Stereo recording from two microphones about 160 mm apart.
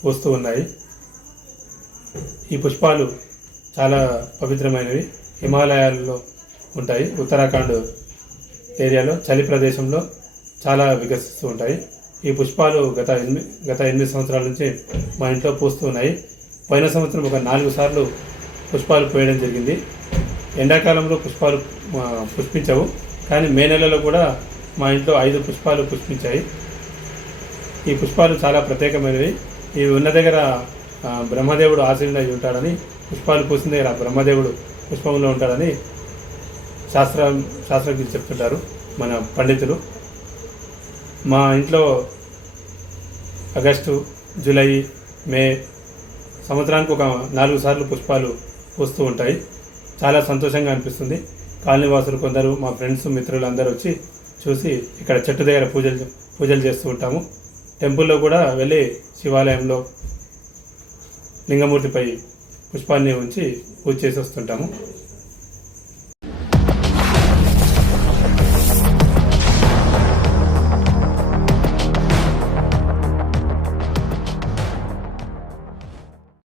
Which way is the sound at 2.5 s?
15° right (ahead or behind).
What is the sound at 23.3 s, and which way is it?
Speech, 15° right (ahead or behind).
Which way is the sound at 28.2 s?
15° right (ahead or behind).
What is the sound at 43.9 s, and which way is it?
A man's voice, 10° right (ahead or behind).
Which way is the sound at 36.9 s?
20° right (ahead or behind).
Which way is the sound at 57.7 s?
15° right (ahead or behind).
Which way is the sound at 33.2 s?
15° right (ahead or behind).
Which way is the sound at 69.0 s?
Centre (ahead or behind).